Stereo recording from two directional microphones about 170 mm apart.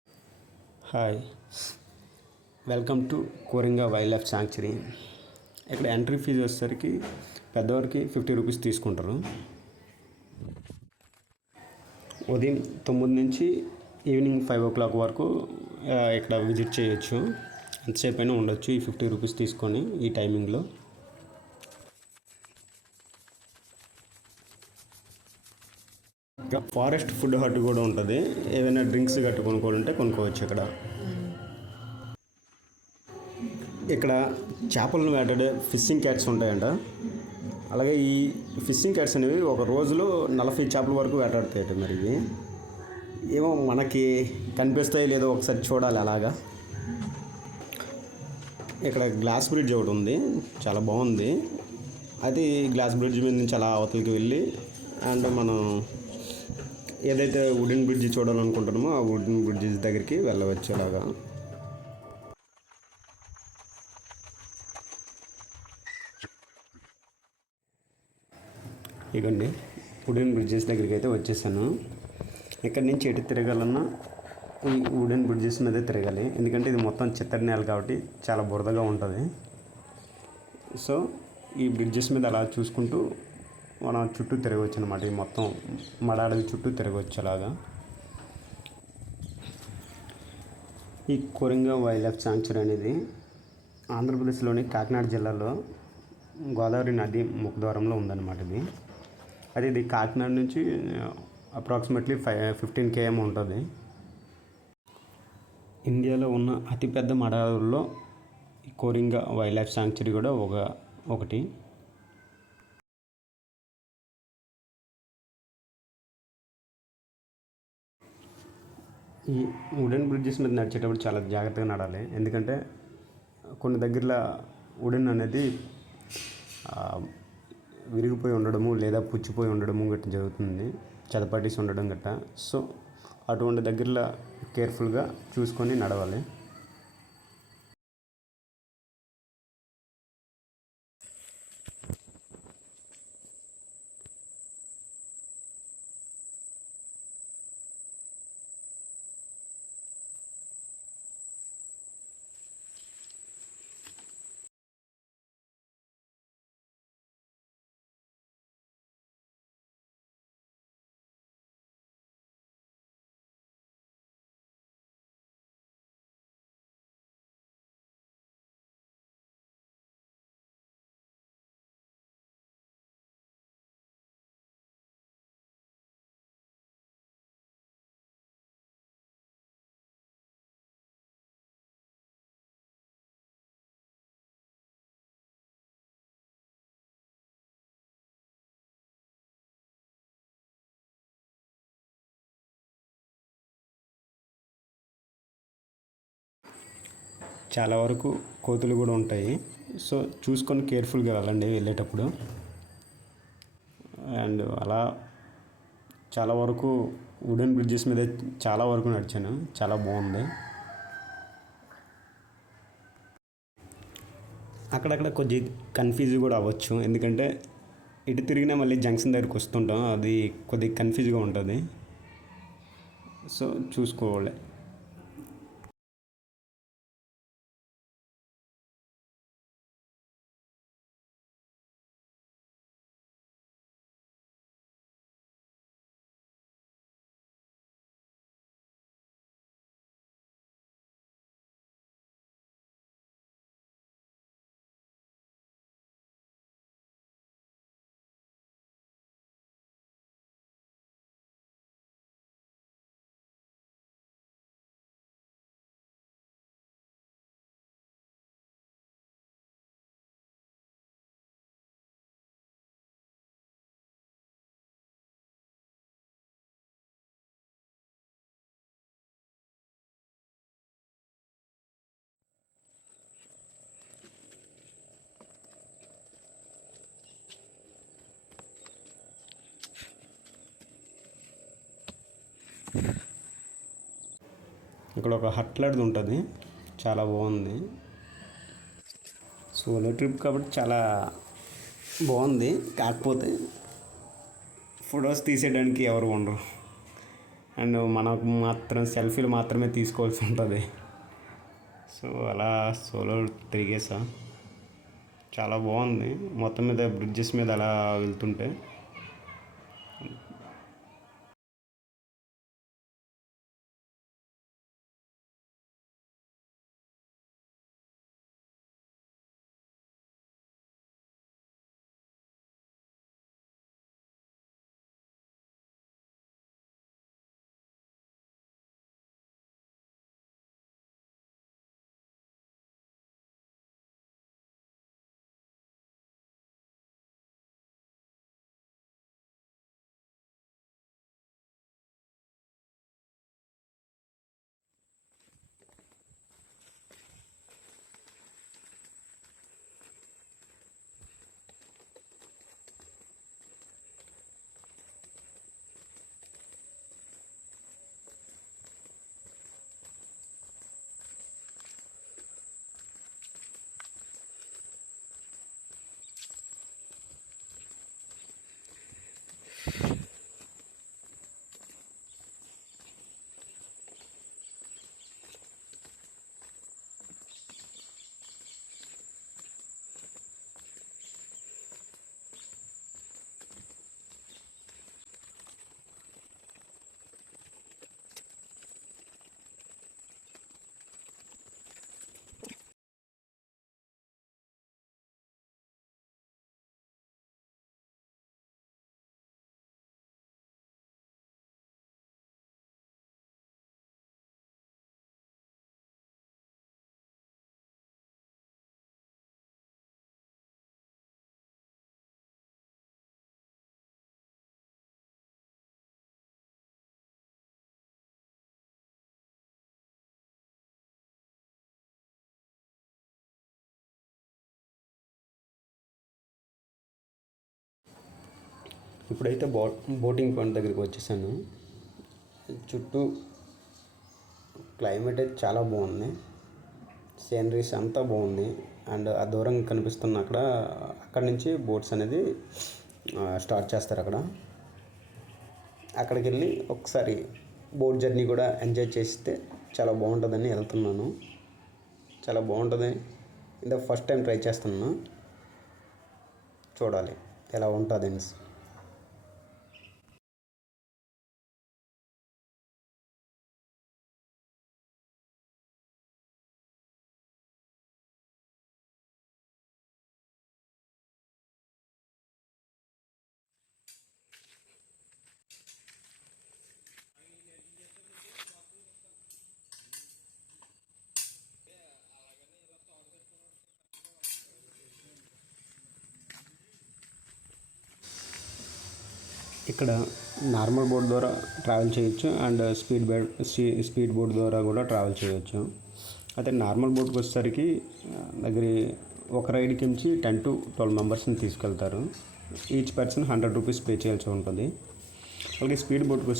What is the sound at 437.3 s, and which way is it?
Speech, 25° right (ahead or behind).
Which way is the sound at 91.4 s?
30° right (ahead or behind).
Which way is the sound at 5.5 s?
40° right (ahead or behind).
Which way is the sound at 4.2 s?
25° right (ahead or behind).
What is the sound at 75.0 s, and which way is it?
Speech, 25° right (ahead or behind).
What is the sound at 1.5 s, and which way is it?
Speech, 20° right (ahead or behind).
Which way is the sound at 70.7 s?
30° right (ahead or behind).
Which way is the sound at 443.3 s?
25° right (ahead or behind).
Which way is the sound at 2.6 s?
35° right (ahead or behind).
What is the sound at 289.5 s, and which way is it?
Speech, 55° right (ahead or behind).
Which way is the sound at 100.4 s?
5° right (ahead or behind).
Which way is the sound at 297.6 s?
30° right (ahead or behind).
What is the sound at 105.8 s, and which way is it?
Speech, 45° right (ahead or behind).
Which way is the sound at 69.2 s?
50° right (ahead or behind).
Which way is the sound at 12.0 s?
50° right (ahead or behind).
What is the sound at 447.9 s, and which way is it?
Speech, 15° left (ahead or behind).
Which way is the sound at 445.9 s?
20° right (ahead or behind).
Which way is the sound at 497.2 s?
40° right (ahead or behind).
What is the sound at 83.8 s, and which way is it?
Speech, 20° right (ahead or behind).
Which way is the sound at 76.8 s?
15° right (ahead or behind).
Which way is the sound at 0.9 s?
40° right (ahead or behind).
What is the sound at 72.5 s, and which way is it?
Speech, 45° right (ahead or behind).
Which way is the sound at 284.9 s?
40° right (ahead or behind).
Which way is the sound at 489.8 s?
45° right (ahead or behind).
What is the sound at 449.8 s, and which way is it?
Speech, 25° right (ahead or behind).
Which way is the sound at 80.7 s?
35° right (ahead or behind).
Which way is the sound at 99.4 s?
10° right (ahead or behind).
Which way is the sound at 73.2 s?
25° right (ahead or behind).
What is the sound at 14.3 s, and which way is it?
Speech, 20° right (ahead or behind).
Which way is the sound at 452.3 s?
20° right (ahead or behind).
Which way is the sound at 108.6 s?
35° right (ahead or behind).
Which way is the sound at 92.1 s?
15° right (ahead or behind).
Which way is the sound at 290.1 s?
35° right (ahead or behind).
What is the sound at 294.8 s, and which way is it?
Speech, 50° right (ahead or behind).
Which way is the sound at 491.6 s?
40° right (ahead or behind).